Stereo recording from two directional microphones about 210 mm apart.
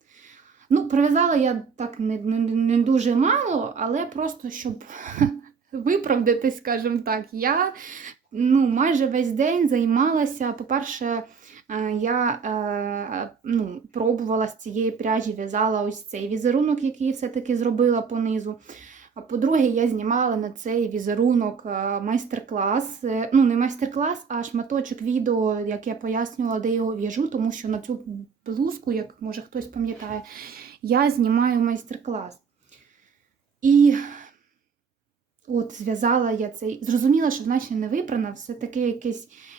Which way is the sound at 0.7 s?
35° right (ahead or behind).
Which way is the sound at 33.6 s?
40° right (ahead or behind).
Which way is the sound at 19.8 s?
35° right (ahead or behind).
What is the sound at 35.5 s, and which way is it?
A woman's voice, 35° right (ahead or behind).